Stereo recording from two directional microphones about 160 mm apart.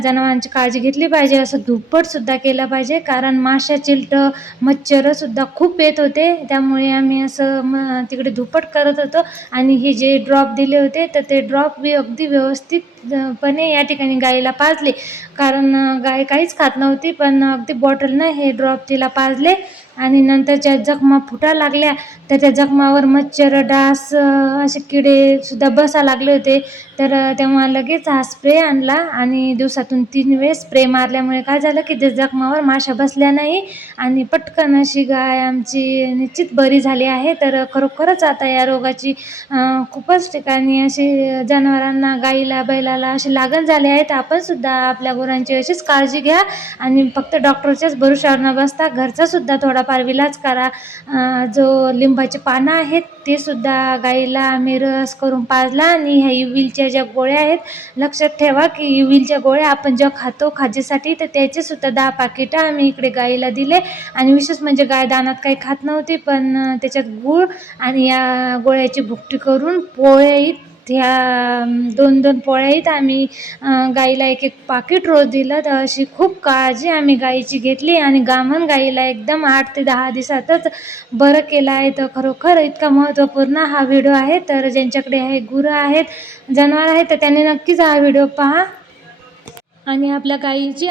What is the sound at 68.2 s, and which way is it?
Speech, 20° right (ahead or behind).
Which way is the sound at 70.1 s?
25° right (ahead or behind).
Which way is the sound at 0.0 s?
20° right (ahead or behind).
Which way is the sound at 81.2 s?
20° right (ahead or behind).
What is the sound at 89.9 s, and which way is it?
A woman's voice, 30° right (ahead or behind).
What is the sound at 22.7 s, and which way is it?
A woman's voice, 20° right (ahead or behind).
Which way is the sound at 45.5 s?
20° right (ahead or behind).